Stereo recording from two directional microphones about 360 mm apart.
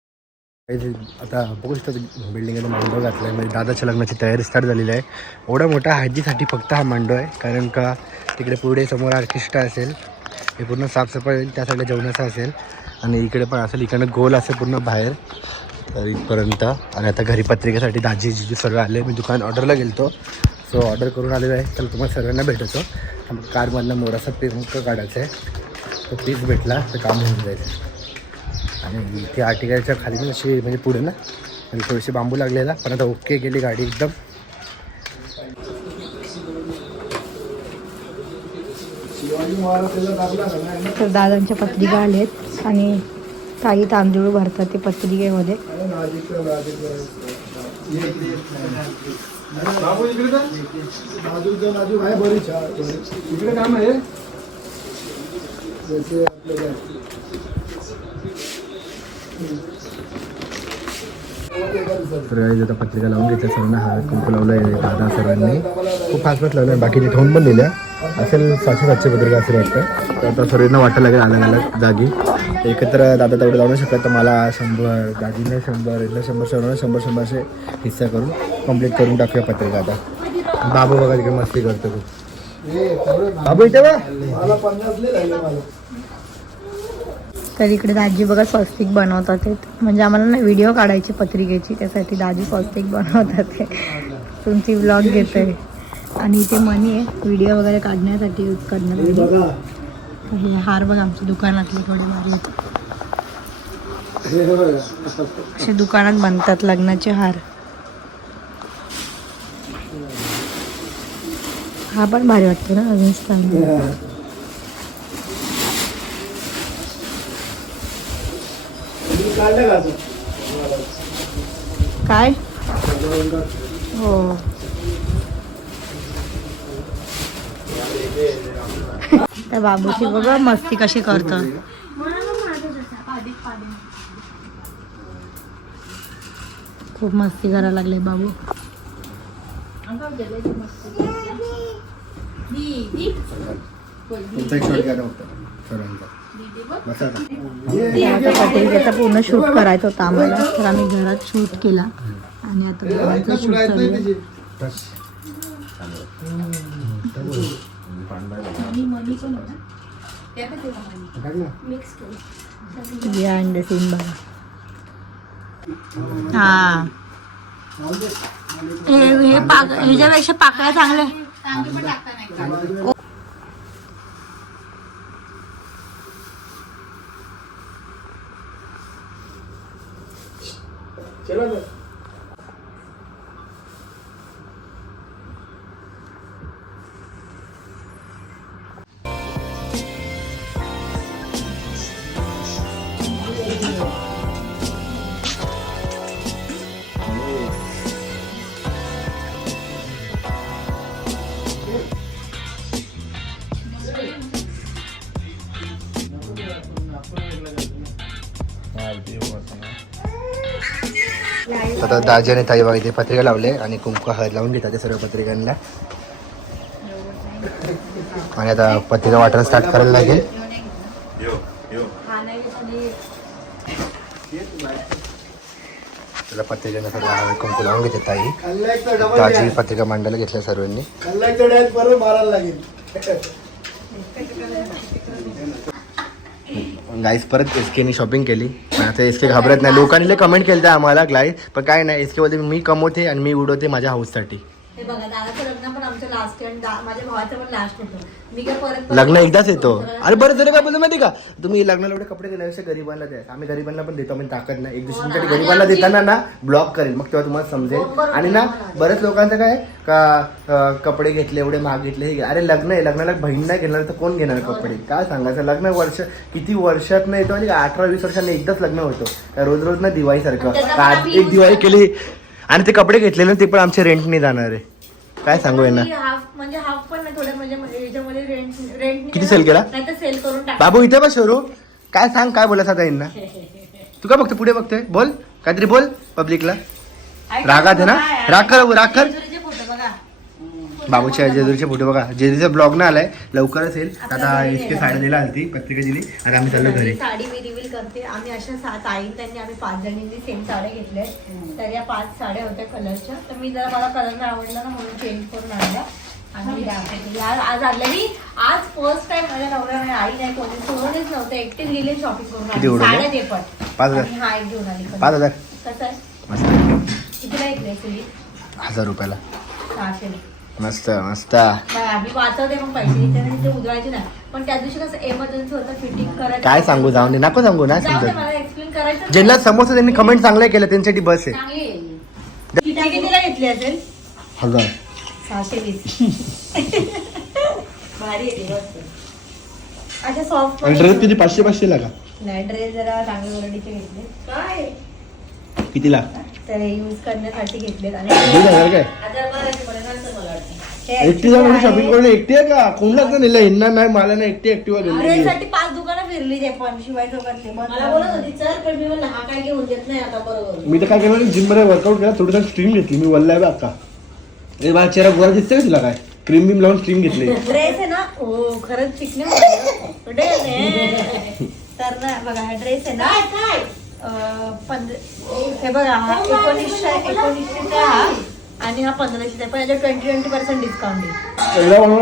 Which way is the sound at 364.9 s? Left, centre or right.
Centre.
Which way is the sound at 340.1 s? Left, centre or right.
Centre.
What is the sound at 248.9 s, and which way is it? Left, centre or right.
A man's voice, centre.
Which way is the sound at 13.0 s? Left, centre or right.
Centre.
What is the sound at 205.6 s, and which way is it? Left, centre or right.
Music, centre.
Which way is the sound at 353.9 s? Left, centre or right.
Centre.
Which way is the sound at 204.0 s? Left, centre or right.
Centre.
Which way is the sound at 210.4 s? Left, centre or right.
Centre.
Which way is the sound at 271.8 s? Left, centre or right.
Centre.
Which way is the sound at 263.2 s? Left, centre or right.
Centre.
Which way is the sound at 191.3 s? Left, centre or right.
Centre.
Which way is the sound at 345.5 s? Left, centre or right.
Centre.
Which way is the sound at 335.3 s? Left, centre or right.
Centre.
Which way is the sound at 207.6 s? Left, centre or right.
Centre.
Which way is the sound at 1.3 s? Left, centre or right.
Centre.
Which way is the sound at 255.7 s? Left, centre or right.
Centre.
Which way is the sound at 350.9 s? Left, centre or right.
Centre.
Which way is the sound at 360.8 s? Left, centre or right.
Centre.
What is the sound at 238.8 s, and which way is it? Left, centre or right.
A man's voice, centre.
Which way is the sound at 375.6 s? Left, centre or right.
Centre.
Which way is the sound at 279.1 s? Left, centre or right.
Centre.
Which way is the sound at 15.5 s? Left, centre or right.
Centre.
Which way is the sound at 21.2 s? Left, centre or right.
Centre.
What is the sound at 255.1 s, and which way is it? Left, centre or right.
A woman's voice, centre.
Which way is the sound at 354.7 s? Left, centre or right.
Centre.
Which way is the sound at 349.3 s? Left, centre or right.
Centre.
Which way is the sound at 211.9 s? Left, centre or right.
Centre.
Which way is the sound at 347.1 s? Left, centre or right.
Centre.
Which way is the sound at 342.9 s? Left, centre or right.
Centre.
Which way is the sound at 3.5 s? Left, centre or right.
Centre.